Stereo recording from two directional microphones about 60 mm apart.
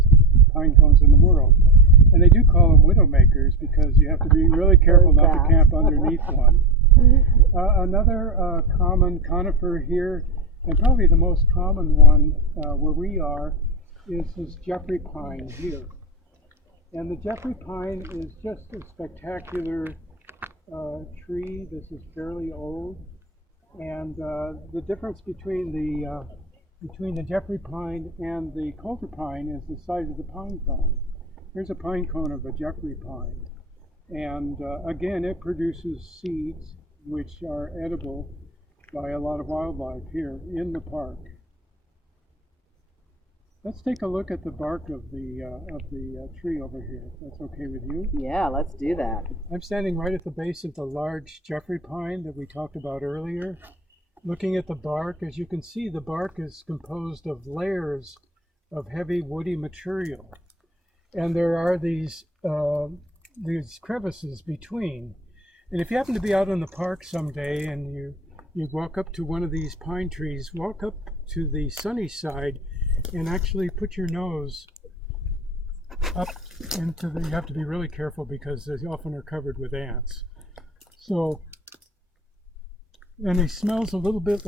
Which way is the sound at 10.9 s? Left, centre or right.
Centre.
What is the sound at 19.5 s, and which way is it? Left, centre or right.
Speech, right.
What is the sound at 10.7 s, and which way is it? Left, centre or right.
Speech, right.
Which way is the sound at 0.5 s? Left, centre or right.
Centre.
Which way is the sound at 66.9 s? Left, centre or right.
Centre.